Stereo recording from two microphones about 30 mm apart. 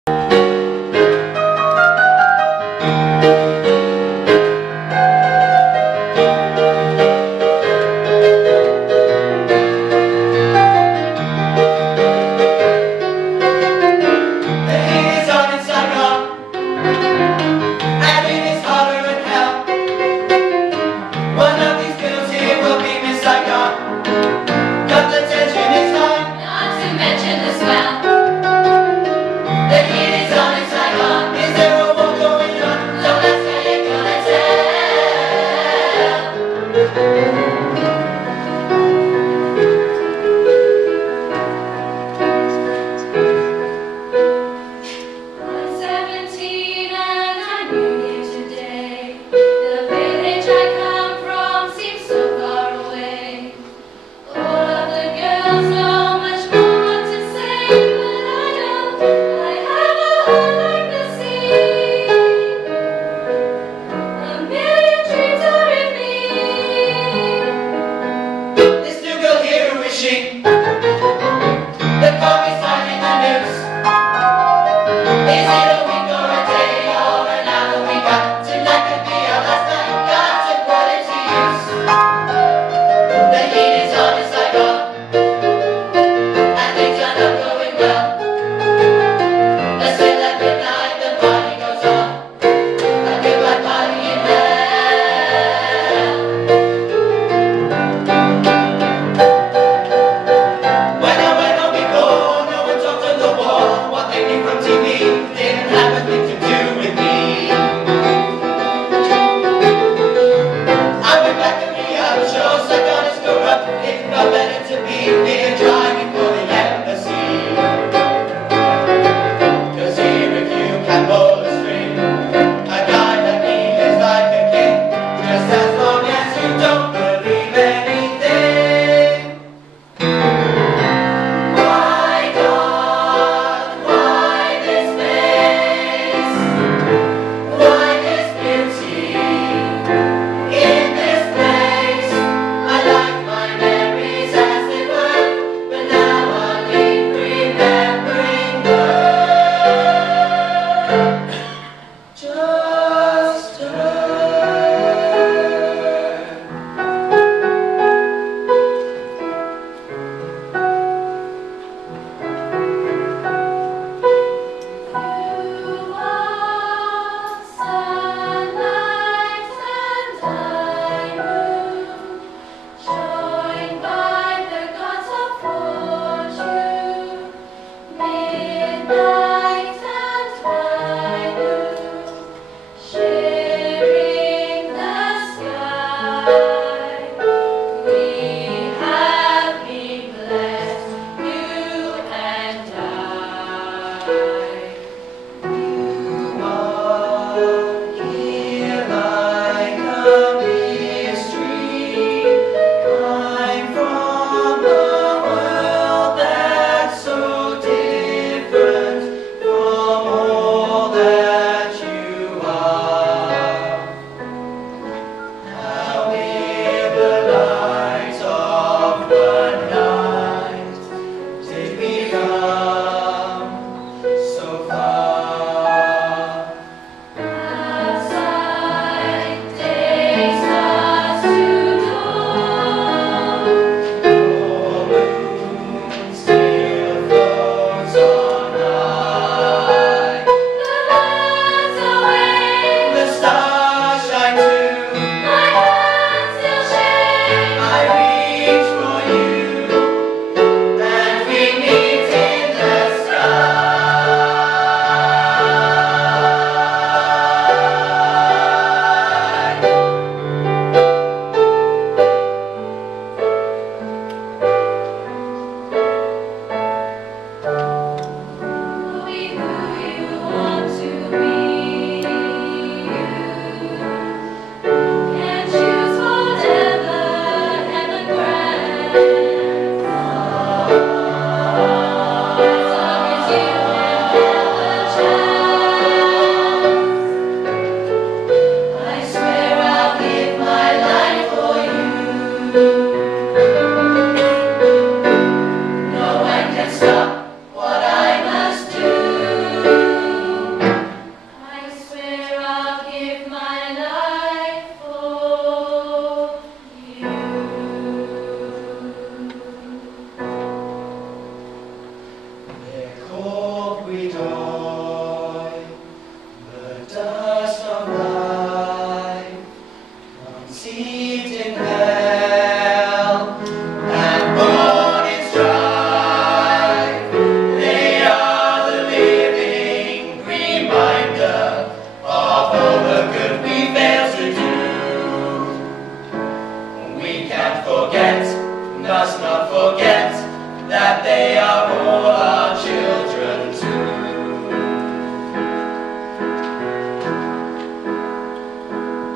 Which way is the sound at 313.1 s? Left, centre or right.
Centre.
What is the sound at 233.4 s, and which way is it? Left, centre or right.
Music, centre.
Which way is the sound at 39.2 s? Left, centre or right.
Centre.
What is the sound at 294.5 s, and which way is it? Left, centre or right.
Music, centre.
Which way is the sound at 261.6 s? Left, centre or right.
Right.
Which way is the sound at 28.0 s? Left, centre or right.
Centre.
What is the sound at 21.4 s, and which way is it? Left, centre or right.
Music, centre.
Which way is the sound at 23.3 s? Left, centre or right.
Centre.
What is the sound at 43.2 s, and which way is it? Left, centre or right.
Music, centre.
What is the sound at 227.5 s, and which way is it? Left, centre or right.
Music, centre.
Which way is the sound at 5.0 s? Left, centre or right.
Right.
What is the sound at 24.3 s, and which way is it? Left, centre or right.
Music, centre.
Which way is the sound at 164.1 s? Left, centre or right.
Centre.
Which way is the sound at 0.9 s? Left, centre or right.
Centre.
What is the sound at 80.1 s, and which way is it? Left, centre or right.
Music, centre.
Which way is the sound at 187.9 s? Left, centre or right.
Centre.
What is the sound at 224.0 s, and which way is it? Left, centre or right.
Music, right.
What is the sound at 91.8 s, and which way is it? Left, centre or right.
Music, centre.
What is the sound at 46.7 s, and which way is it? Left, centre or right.
Music, centre.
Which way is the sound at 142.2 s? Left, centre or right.
Centre.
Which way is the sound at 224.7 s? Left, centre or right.
Centre.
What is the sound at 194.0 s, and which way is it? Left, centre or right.
Music, centre.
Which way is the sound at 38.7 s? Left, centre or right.
Right.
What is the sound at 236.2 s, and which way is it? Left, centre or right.
Music, centre.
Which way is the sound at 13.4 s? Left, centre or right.
Right.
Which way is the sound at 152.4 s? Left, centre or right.
Centre.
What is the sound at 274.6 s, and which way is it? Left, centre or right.
Music, centre.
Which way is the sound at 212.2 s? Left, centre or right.
Centre.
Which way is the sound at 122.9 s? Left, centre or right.
Centre.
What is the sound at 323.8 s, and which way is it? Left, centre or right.
Music, centre.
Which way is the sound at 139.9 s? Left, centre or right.
Centre.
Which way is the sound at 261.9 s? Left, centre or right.
Centre.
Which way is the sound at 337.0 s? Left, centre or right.
Centre.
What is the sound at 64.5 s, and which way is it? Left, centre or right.
Music, centre.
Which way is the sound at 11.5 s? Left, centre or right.
Centre.